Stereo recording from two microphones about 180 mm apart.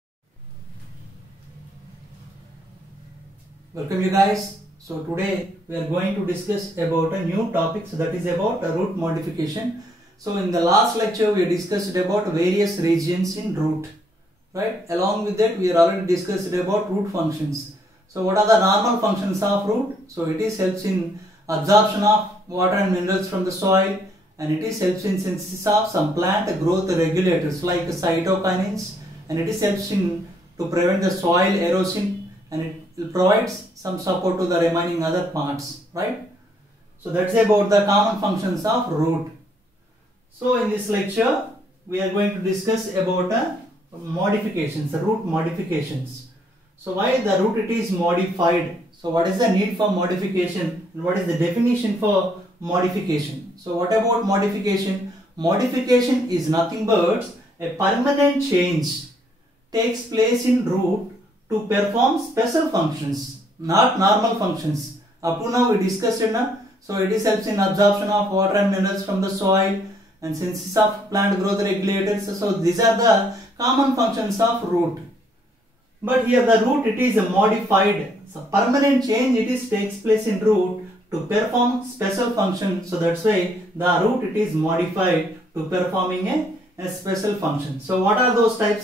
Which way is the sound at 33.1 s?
20° right (ahead or behind).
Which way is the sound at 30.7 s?
20° right (ahead or behind).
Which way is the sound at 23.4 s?
15° right (ahead or behind).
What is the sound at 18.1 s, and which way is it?
Speech, 15° right (ahead or behind).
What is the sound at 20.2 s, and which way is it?
Speech, 15° right (ahead or behind).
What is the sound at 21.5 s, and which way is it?
Speech, 15° right (ahead or behind).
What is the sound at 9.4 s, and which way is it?
Speech, 20° right (ahead or behind).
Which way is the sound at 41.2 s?
5° right (ahead or behind).